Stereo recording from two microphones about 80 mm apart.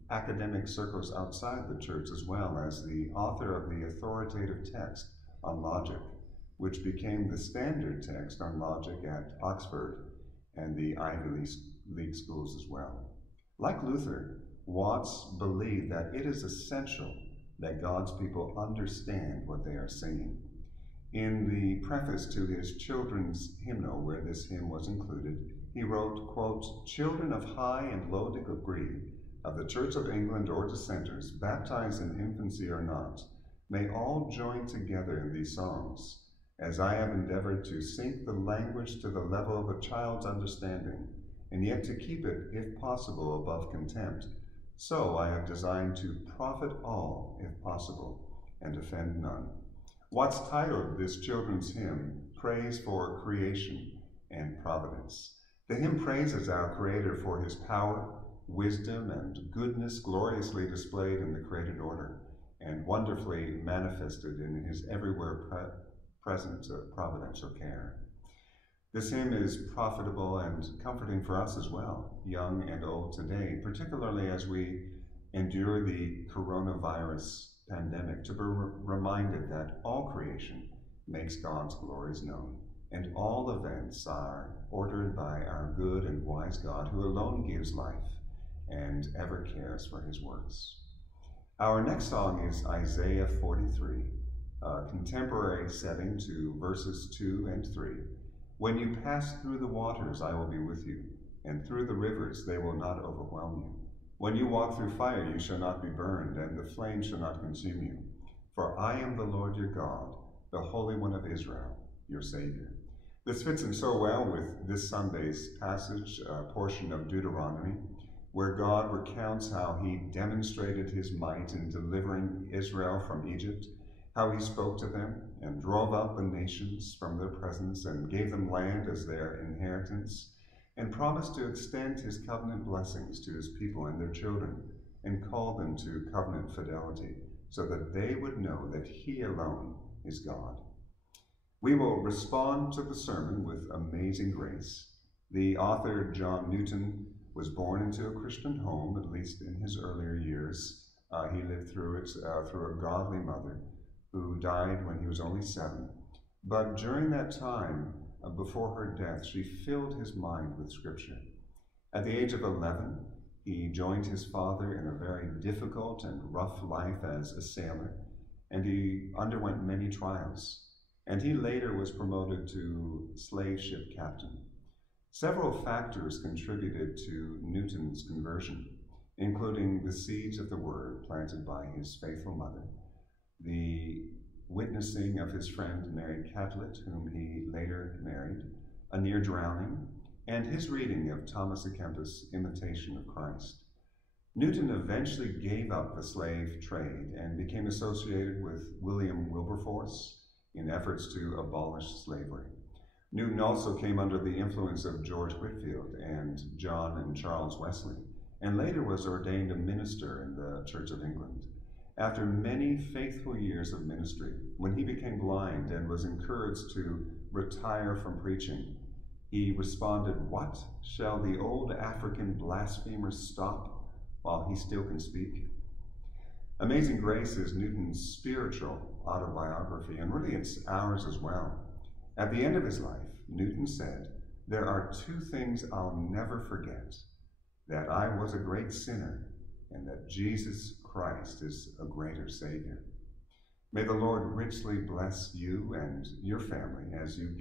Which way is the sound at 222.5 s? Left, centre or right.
Centre.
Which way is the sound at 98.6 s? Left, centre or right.
Centre.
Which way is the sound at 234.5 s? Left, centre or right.
Centre.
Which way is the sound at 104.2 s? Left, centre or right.
Centre.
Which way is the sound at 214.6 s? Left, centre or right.
Centre.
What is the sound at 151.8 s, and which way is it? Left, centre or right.
Speech, centre.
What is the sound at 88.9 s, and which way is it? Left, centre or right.
Speech, centre.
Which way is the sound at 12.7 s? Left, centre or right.
Left.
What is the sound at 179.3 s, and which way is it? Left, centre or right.
Speech, centre.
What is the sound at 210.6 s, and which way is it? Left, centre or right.
Speech, centre.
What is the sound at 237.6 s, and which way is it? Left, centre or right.
Speech, left.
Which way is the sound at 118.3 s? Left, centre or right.
Centre.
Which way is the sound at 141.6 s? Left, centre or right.
Centre.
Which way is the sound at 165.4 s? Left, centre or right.
Centre.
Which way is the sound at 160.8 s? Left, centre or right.
Left.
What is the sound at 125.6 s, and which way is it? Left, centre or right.
Speech, left.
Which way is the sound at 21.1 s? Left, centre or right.
Centre.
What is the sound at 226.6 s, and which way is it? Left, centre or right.
A man's voice, centre.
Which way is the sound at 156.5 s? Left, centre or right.
Centre.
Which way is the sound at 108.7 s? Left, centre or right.
Centre.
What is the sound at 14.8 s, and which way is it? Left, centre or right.
A man's voice, centre.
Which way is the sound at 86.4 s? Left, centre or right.
Centre.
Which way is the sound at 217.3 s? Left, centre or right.
Centre.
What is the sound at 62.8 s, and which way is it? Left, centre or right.
Speech, left.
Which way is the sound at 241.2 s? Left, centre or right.
Centre.